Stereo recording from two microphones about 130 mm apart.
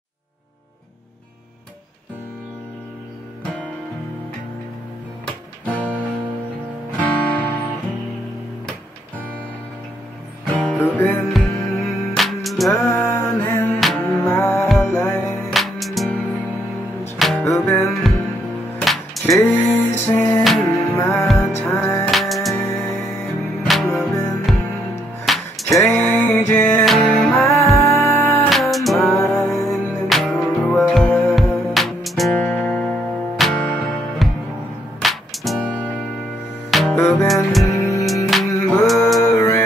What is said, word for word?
Been learning my lines, I've been chasing my time, I've been changing my mind for a while. I've been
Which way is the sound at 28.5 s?
Centre (ahead or behind).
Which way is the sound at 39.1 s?
25° left (ahead or behind).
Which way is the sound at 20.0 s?
20° left (ahead or behind).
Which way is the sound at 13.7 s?
Centre (ahead or behind).